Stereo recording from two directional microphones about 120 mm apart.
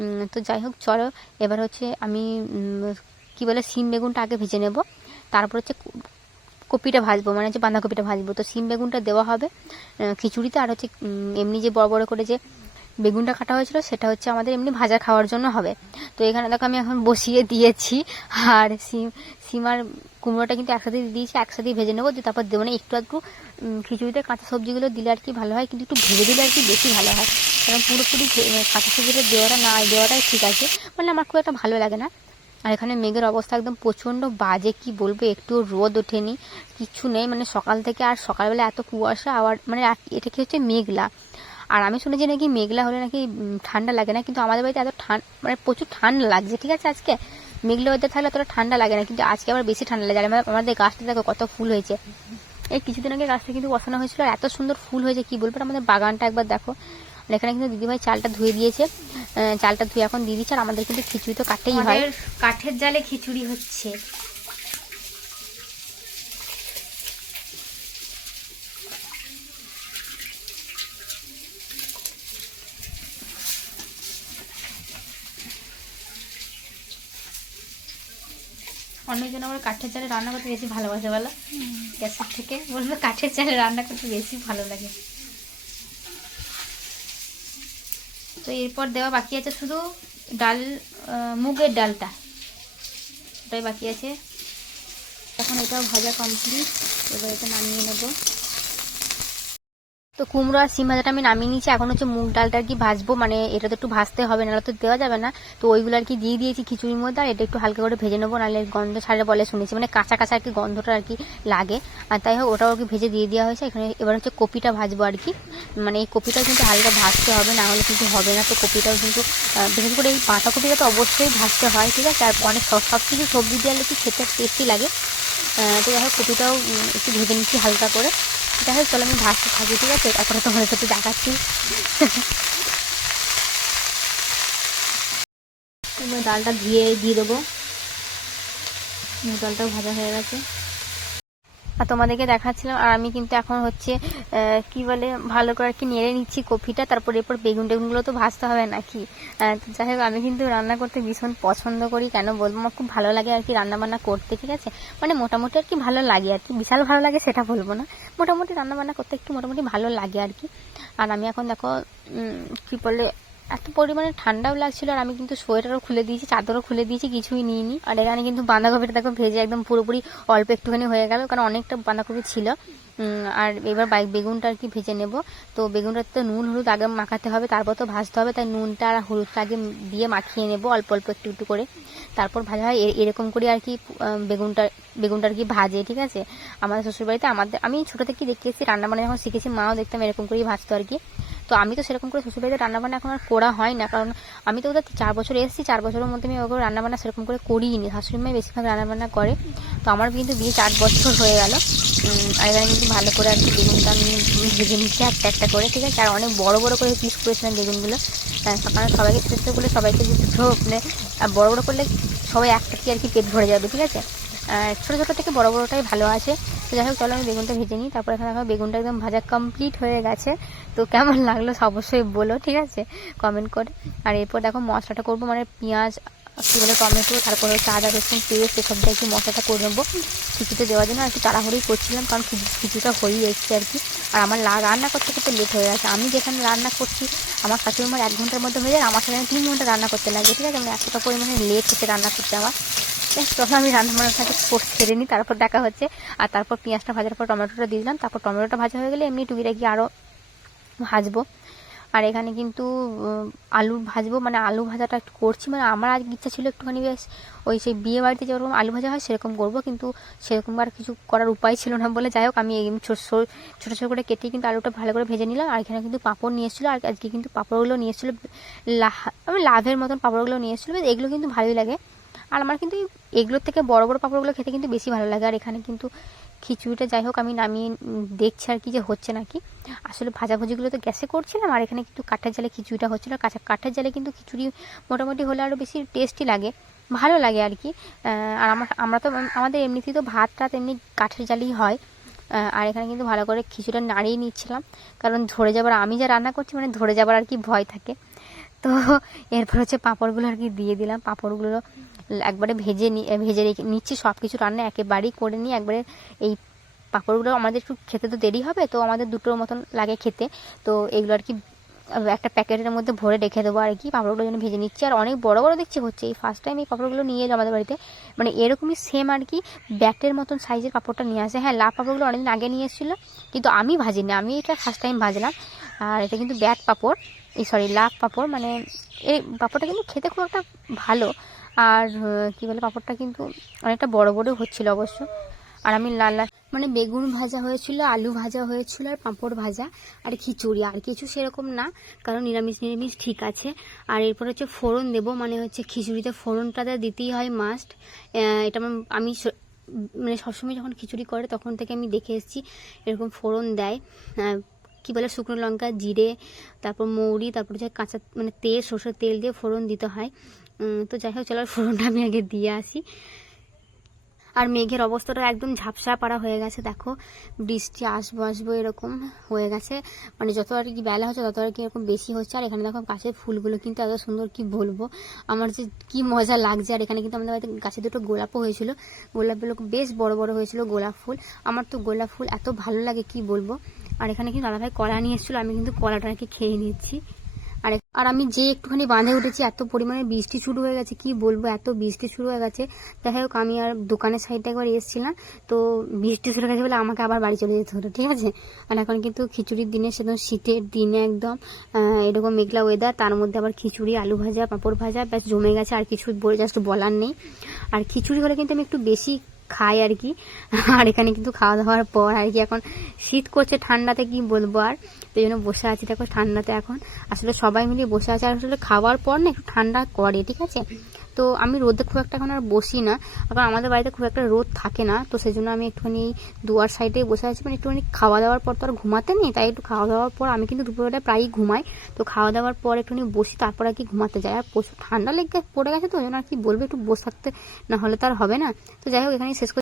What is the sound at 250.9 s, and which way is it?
A woman's voice, 10° right (ahead or behind).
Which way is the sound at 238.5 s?
5° left (ahead or behind).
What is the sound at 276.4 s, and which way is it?
Speech, 10° left (ahead or behind).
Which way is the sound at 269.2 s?
15° left (ahead or behind).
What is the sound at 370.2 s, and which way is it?
A woman's voice, 30° right (ahead or behind).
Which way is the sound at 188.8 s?
5° right (ahead or behind).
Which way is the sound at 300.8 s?
Centre (ahead or behind).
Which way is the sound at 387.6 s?
25° right (ahead or behind).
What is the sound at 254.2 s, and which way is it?
Frying, 5° left (ahead or behind).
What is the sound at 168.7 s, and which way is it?
Speech, 20° right (ahead or behind).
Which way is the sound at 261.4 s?
Centre (ahead or behind).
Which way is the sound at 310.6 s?
20° left (ahead or behind).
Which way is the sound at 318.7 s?
5° right (ahead or behind).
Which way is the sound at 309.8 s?
Centre (ahead or behind).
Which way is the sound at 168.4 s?
5° right (ahead or behind).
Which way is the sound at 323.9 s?
Centre (ahead or behind).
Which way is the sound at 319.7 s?
10° left (ahead or behind).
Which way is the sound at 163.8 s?
Centre (ahead or behind).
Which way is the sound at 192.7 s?
Centre (ahead or behind).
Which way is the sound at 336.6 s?
30° right (ahead or behind).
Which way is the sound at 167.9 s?
20° right (ahead or behind).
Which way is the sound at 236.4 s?
5° left (ahead or behind).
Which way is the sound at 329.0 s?
5° left (ahead or behind).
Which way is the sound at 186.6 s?
Centre (ahead or behind).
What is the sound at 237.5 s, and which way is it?
Frying, 10° left (ahead or behind).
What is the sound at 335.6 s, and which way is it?
A woman's voice, 5° right (ahead or behind).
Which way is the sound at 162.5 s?
15° right (ahead or behind).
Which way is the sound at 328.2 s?
15° left (ahead or behind).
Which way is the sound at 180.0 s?
10° right (ahead or behind).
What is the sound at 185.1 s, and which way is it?
Speech, centre (ahead or behind).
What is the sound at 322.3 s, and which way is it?
Speech, centre (ahead or behind).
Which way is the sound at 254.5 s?
10° left (ahead or behind).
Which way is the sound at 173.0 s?
Centre (ahead or behind).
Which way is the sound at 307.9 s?
10° right (ahead or behind).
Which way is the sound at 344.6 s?
Centre (ahead or behind).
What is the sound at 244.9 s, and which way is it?
A woman's voice, 15° right (ahead or behind).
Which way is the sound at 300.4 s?
10° right (ahead or behind).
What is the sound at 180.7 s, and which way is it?
Speech, centre (ahead or behind).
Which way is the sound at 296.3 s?
15° left (ahead or behind).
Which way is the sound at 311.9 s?
Centre (ahead or behind).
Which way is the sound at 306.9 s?
5° left (ahead or behind).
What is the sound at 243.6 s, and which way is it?
A woman's voice, 5° right (ahead or behind).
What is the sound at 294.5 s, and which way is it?
Speech, 15° left (ahead or behind).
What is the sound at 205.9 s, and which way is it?
Speech, centre (ahead or behind).